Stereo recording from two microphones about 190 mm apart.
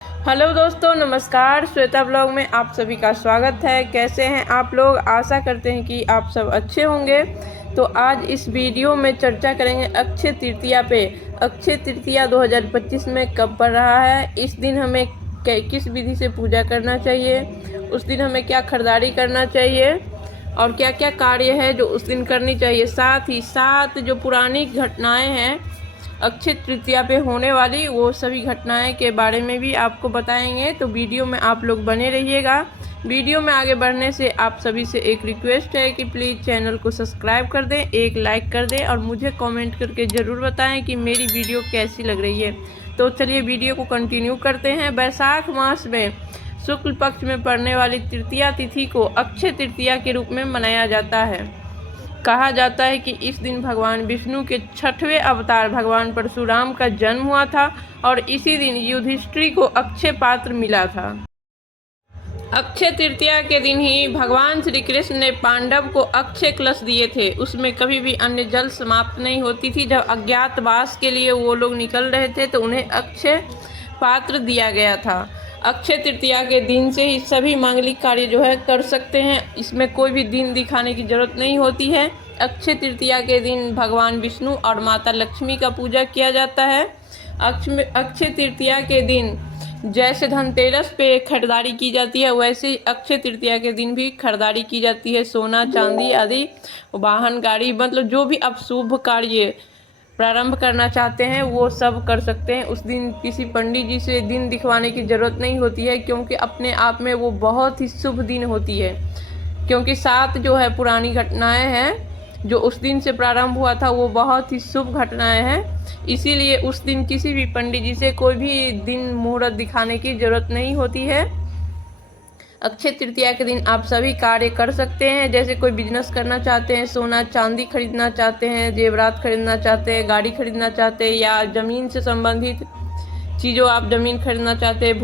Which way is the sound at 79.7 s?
20° left (ahead or behind).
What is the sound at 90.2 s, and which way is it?
A woman's voice, 15° left (ahead or behind).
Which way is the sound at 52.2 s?
5° left (ahead or behind).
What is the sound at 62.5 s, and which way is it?
A woman's voice, 25° left (ahead or behind).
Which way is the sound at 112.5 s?
20° left (ahead or behind).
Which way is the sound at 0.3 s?
15° left (ahead or behind).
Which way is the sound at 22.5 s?
20° left (ahead or behind).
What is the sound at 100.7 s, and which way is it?
A woman's voice, 20° left (ahead or behind).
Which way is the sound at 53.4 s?
15° left (ahead or behind).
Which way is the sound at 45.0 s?
10° left (ahead or behind).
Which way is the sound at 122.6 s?
20° left (ahead or behind).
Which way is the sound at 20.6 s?
20° left (ahead or behind).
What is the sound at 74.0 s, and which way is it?
A woman's voice, 30° left (ahead or behind).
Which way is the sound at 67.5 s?
30° left (ahead or behind).